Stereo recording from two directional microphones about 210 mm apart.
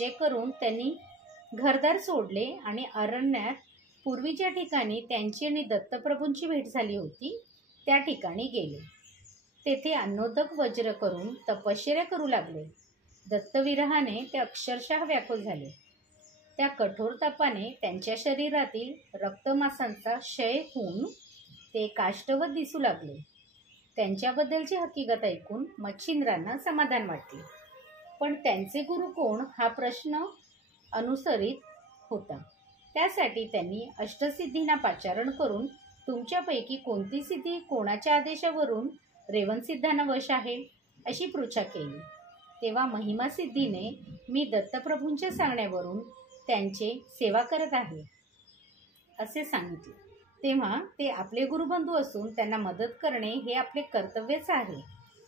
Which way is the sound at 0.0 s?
35° right (ahead or behind).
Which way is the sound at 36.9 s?
30° right (ahead or behind).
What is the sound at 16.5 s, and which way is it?
A woman's voice, 35° right (ahead or behind).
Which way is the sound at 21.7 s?
35° right (ahead or behind).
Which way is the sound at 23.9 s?
35° right (ahead or behind).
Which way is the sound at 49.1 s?
35° right (ahead or behind).